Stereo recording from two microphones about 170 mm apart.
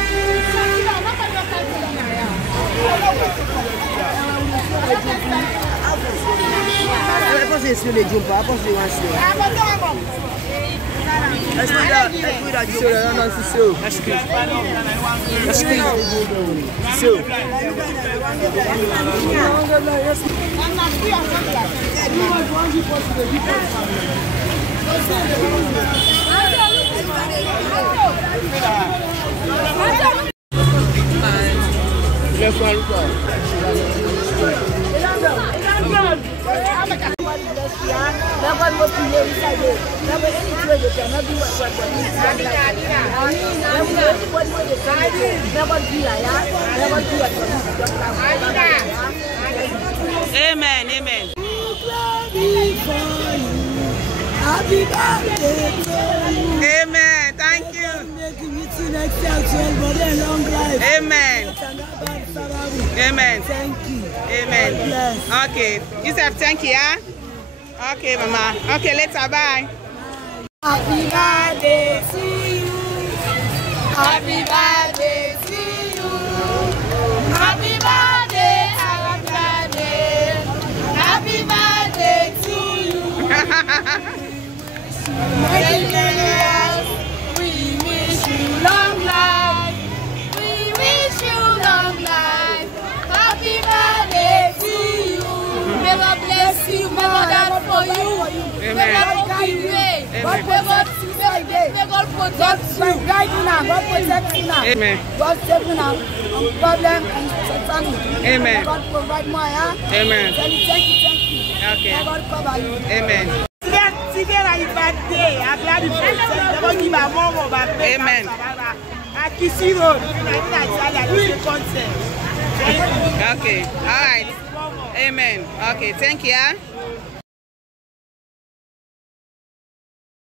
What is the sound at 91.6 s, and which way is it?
Child singing, 15° left (ahead or behind).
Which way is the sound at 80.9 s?
10° left (ahead or behind).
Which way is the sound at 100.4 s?
20° left (ahead or behind).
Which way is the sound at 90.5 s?
15° left (ahead or behind).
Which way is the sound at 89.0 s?
10° left (ahead or behind).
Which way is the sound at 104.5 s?
5° left (ahead or behind).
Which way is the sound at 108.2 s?
Centre (ahead or behind).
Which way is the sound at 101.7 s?
20° left (ahead or behind).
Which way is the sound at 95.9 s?
25° left (ahead or behind).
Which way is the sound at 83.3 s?
5° left (ahead or behind).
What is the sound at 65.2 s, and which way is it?
Speech, 5° left (ahead or behind).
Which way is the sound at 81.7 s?
10° left (ahead or behind).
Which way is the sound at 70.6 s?
5° left (ahead or behind).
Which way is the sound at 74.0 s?
30° left (ahead or behind).